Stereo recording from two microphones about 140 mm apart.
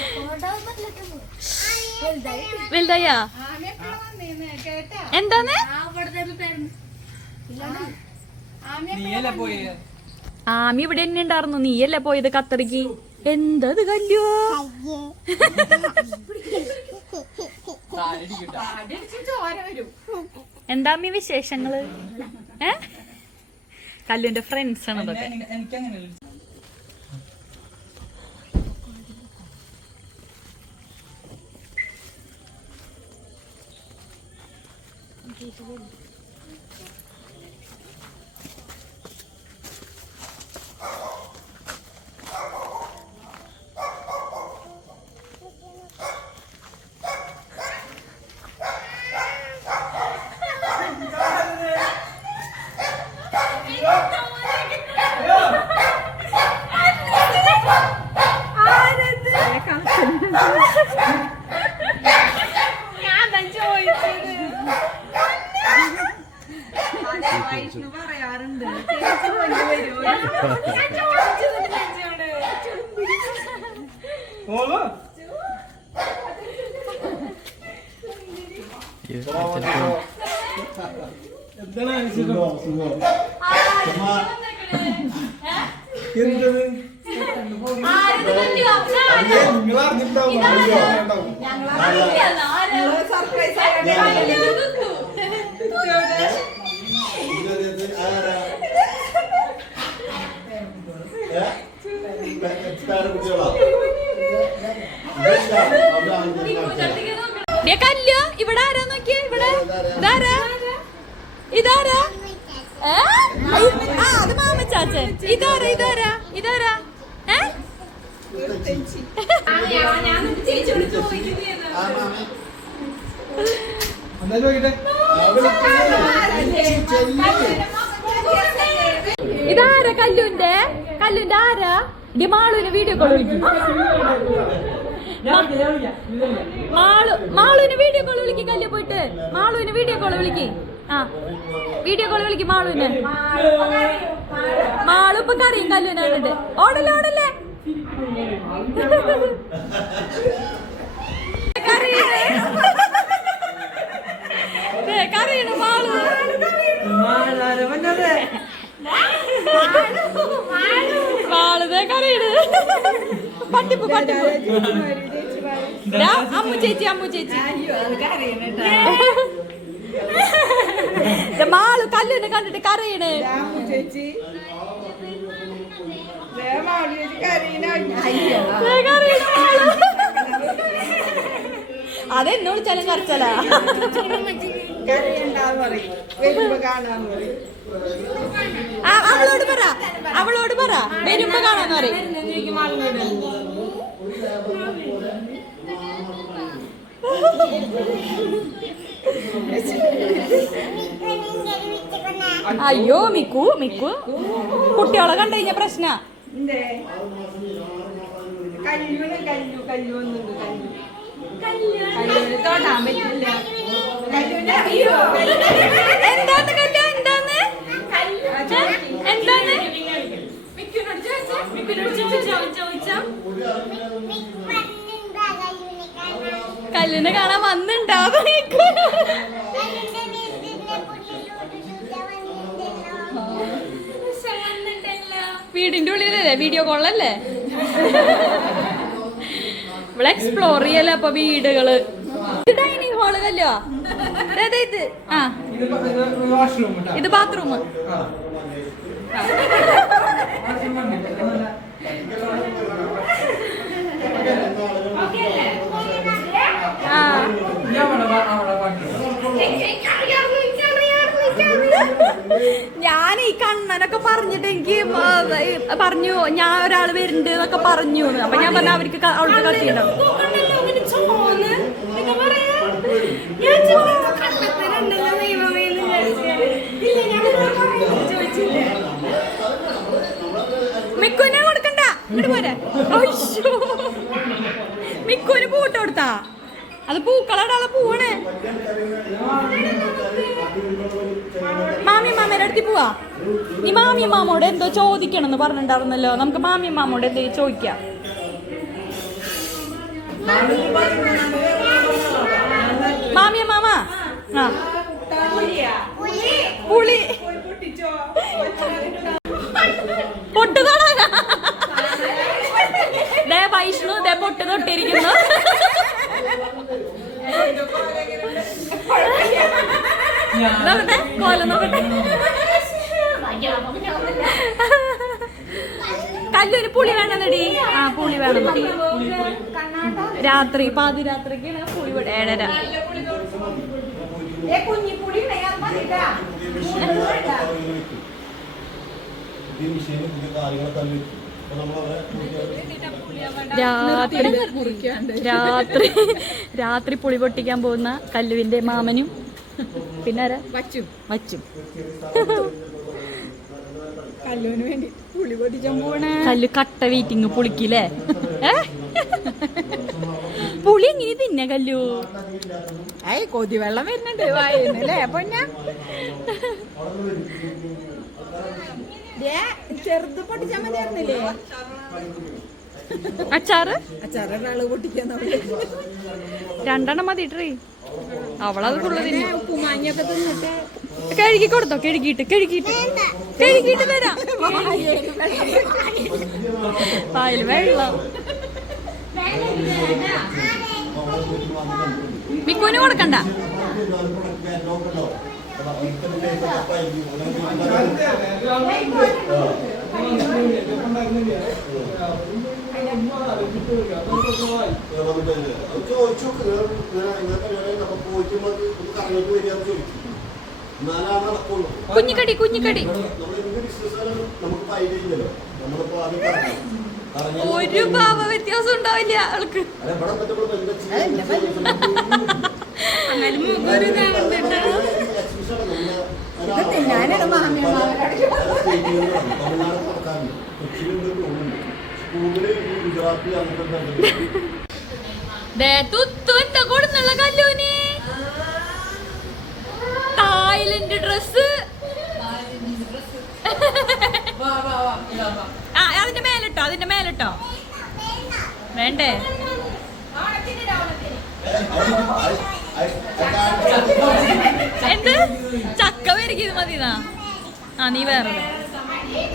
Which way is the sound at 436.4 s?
10° right (ahead or behind).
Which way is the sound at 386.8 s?
10° right (ahead or behind).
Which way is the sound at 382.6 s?
60° left (ahead or behind).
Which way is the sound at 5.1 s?
5° right (ahead or behind).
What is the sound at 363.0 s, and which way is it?
Speech, 35° right (ahead or behind).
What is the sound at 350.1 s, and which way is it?
Speech, 15° right (ahead or behind).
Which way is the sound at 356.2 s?
10° left (ahead or behind).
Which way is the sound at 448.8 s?
5° right (ahead or behind).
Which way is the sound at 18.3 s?
20° right (ahead or behind).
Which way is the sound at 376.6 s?
5° right (ahead or behind).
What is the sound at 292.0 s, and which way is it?
A woman's voice, 25° left (ahead or behind).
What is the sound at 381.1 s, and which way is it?
Speech, 5° right (ahead or behind).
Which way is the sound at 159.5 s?
5° right (ahead or behind).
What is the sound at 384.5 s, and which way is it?
A woman's voice, 15° right (ahead or behind).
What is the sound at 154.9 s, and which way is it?
Speech, 5° right (ahead or behind).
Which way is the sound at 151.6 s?
10° right (ahead or behind).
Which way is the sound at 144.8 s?
30° right (ahead or behind).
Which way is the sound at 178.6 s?
10° right (ahead or behind).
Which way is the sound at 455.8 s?
5° right (ahead or behind).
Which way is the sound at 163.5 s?
5° right (ahead or behind).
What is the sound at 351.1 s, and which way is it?
A woman's voice, 30° right (ahead or behind).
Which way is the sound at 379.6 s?
90° left.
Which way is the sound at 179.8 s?
10° right (ahead or behind).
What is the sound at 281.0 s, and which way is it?
Chatter, 20° left (ahead or behind).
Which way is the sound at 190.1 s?
20° right (ahead or behind).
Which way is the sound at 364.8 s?
25° right (ahead or behind).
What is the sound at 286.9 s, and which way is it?
Speech, centre (ahead or behind).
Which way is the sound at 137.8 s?
50° right (ahead or behind).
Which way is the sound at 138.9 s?
25° right (ahead or behind).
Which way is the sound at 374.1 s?
80° left.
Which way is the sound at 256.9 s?
15° left (ahead or behind).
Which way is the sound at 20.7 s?
15° right (ahead or behind).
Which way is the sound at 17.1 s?
25° right (ahead or behind).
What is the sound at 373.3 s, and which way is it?
Speech, 5° left (ahead or behind).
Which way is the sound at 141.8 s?
10° right (ahead or behind).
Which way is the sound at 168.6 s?
35° right (ahead or behind).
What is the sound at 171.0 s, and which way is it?
A woman's voice, 15° right (ahead or behind).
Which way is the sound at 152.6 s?
5° right (ahead or behind).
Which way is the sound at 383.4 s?
5° left (ahead or behind).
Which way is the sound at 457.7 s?
10° right (ahead or behind).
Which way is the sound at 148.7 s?
35° right (ahead or behind).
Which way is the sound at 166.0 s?
Centre (ahead or behind).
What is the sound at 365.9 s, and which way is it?
Speech, centre (ahead or behind).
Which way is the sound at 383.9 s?
10° right (ahead or behind).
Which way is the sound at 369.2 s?
60° left (ahead or behind).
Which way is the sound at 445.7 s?
Centre (ahead or behind).